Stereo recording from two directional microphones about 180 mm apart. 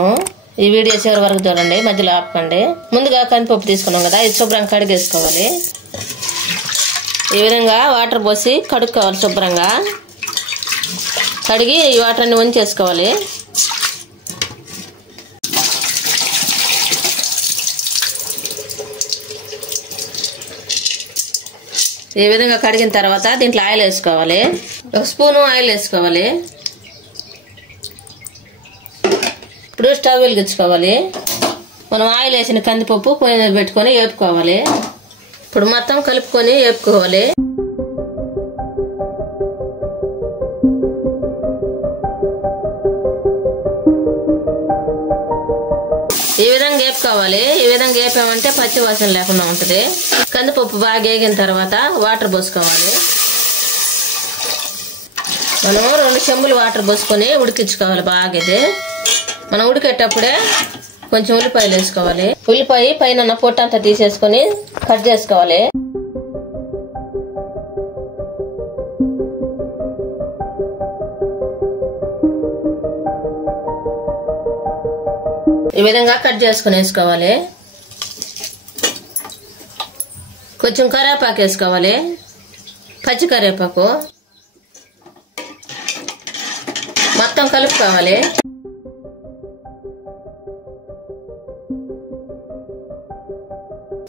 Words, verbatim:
ఈ వీడియో చివరి వరకు చూడండి, మధ్యలో ఆపకండి. ముందుగా కందిపప్పు తీసుకున్నాం కదా, ఇది శుభ్రంగా కడిగేసుకోవాలి. ఈ విధంగా వాటర్ పోసి కడుక్కోవాలి. శుభ్రంగా కడిగి ఈ వాటర్ అన్ని వంచేసుకోవాలి. ఈ విధంగా కడిగిన తర్వాత దీంట్లో ఆయిల్ వేసుకోవాలి. ఒక స్పూను ఆయిల్ వేసుకోవాలి. ఇప్పుడు స్టవ్ వెలిగించుకోవాలి. మనం ఆయిల్ వేసిన కందిపప్పు పొయ్యి మీద పెట్టుకొని వేపుకోవాలి. ఇప్పుడు మొత్తం కలుపుకొని వేపుకోవాలి. ఈ విధంగా వేపుకోవాలి. ఈ విధంగా వేపామంటే పచ్చి వాసన లేకుండా ఉంటుంది. కందిపప్పు బాగా వేగిన తర్వాత వాటర్ పోసుకోవాలి. మనం రెండు చెంబులు వాటర్ పోసుకొని ఉడికించుకోవాలి. బాగా ఇది మనం ఉడికేటప్పుడే కొంచెం ఉల్లిపాయలు వేసుకోవాలి. ఉల్లిపాయ పైన పొట్టు అంతా తీసేసుకొని కట్ చేసుకోవాలి. ఈ విధంగా కట్ చేసుకుని వేసుకోవాలి. కొంచెం కరివేపాకు వేసుకోవాలి. పచ్చి కరివేపాకు మొత్తం కలుపుకోవాలి.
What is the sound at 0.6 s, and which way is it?
Speech, 45° right (ahead or behind).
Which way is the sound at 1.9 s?
45° right (ahead or behind).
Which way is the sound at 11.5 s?
35° right (ahead or behind).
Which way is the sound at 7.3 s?
40° right (ahead or behind).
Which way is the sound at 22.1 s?
50° right (ahead or behind).